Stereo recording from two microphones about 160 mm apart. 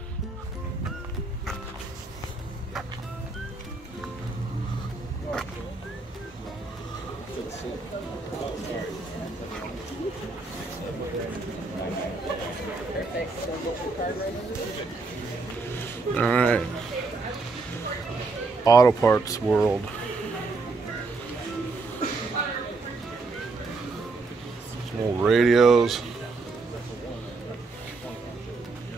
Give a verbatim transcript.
All right, Auto Parts World. Some old radios.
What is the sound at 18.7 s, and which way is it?
Speech, 20° left (ahead or behind).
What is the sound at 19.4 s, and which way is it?
Speech, 5° right (ahead or behind).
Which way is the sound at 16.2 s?
10° left (ahead or behind).